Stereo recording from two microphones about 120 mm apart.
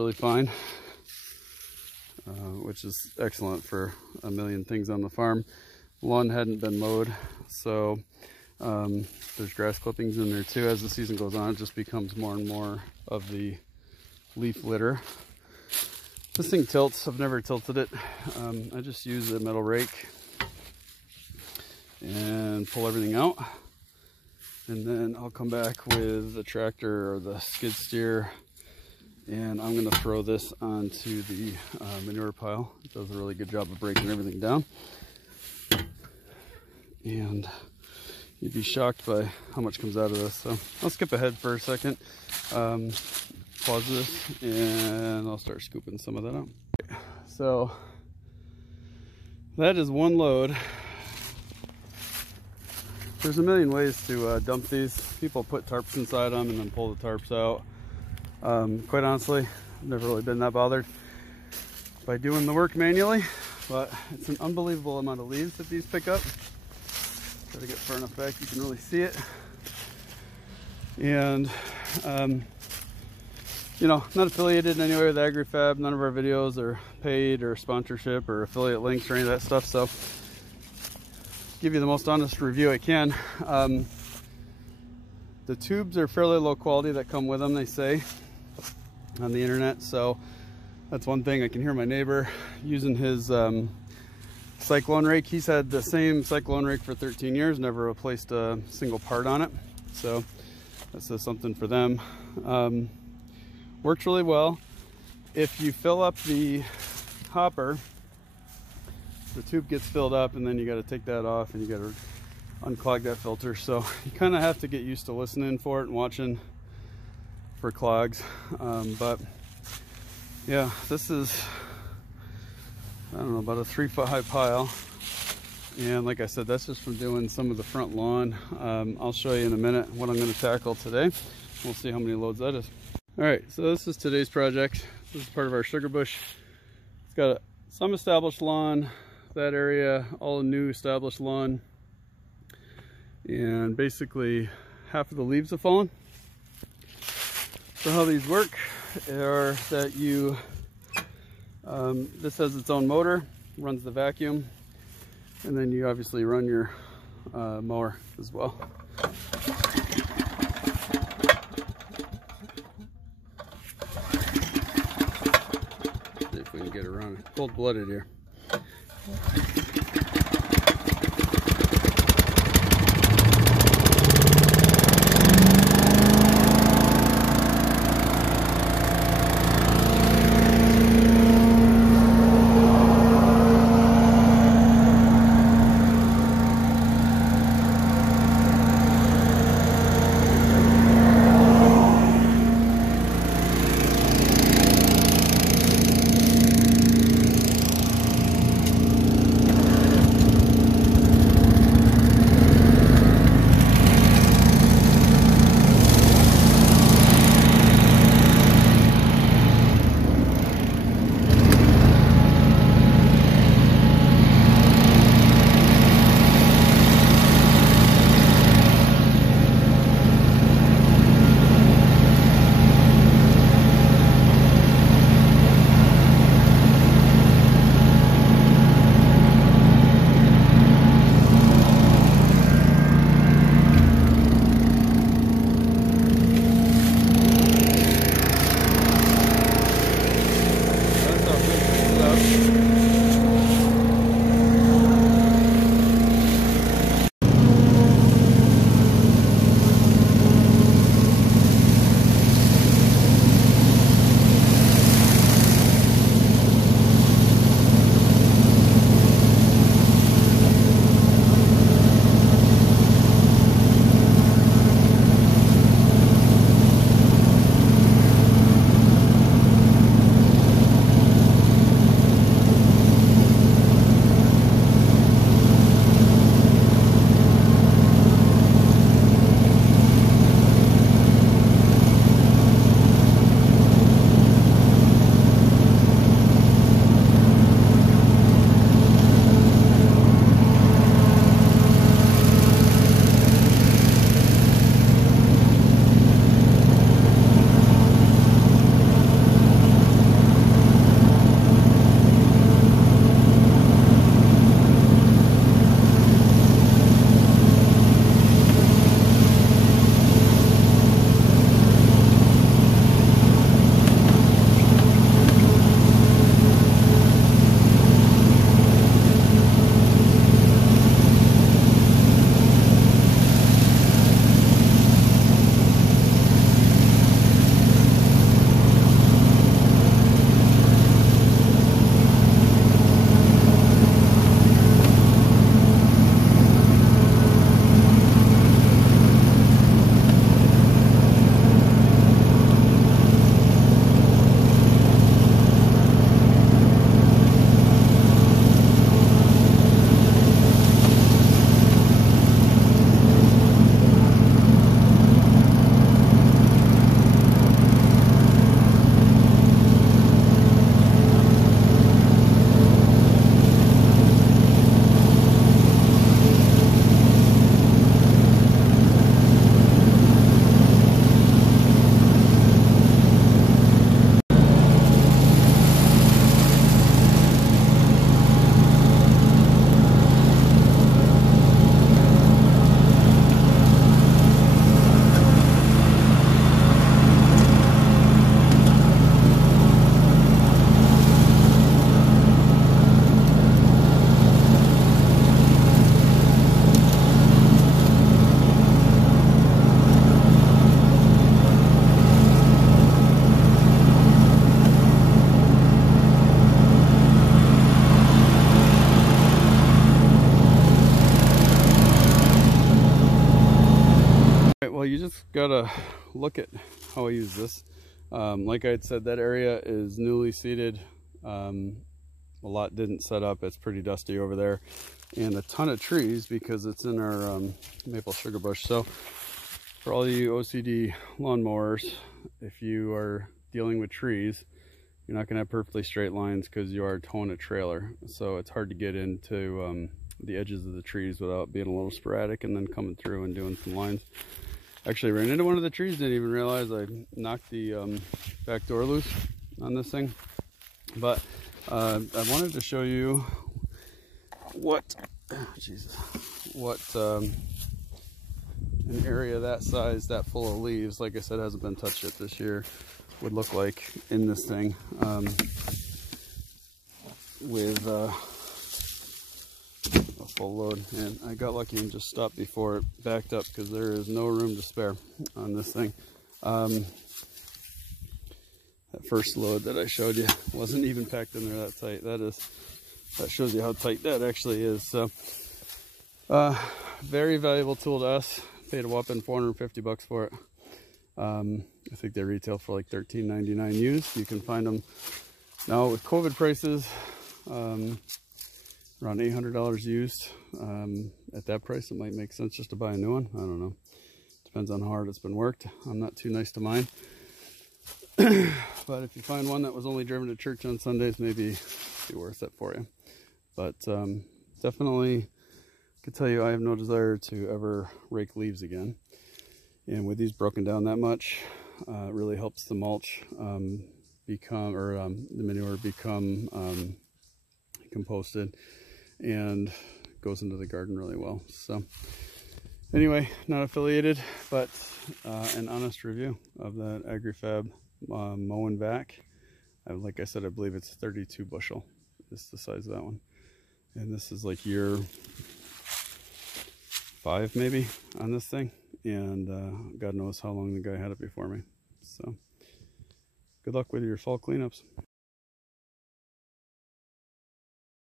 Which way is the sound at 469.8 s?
75° right (ahead or behind).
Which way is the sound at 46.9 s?
25° left (ahead or behind).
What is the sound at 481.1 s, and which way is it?
Speech, 15° right (ahead or behind).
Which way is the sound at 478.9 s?
35° right (ahead or behind).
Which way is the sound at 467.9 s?
40° right (ahead or behind).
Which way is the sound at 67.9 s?
Centre (ahead or behind).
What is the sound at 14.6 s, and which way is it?
Speech, 5° right (ahead or behind).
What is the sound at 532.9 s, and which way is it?
Speech, 15° right (ahead or behind).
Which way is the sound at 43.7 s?
15° right (ahead or behind).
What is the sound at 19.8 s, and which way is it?
Speech, 5° left (ahead or behind).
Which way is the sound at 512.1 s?
30° right (ahead or behind).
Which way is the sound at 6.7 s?
10° right (ahead or behind).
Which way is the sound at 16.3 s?
Centre (ahead or behind).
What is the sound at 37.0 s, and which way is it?
Speech, 10° left (ahead or behind).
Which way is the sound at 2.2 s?
10° right (ahead or behind).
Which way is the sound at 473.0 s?
15° right (ahead or behind).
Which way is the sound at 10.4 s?
5° left (ahead or behind).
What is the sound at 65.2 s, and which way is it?
Speech, centre (ahead or behind).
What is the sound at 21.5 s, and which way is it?
Speech, centre (ahead or behind).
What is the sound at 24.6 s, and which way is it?
Speech, 5° right (ahead or behind).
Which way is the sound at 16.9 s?
5° left (ahead or behind).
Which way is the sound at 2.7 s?
5° left (ahead or behind).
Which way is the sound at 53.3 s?
15° left (ahead or behind).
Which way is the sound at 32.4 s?
Centre (ahead or behind).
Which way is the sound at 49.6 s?
5° right (ahead or behind).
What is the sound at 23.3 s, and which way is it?
Stir, 5° left (ahead or behind).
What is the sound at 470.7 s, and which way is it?
Speech, 35° right (ahead or behind).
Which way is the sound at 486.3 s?
Centre (ahead or behind).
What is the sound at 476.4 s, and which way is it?
Speech, 30° right (ahead or behind).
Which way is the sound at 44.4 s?
5° right (ahead or behind).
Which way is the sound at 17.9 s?
5° right (ahead or behind).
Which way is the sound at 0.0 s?
15° left (ahead or behind).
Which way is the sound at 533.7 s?
5° right (ahead or behind).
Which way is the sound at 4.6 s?
10° left (ahead or behind).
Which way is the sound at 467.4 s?
40° right (ahead or behind).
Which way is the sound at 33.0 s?
15° left (ahead or behind).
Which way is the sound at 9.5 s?
15° left (ahead or behind).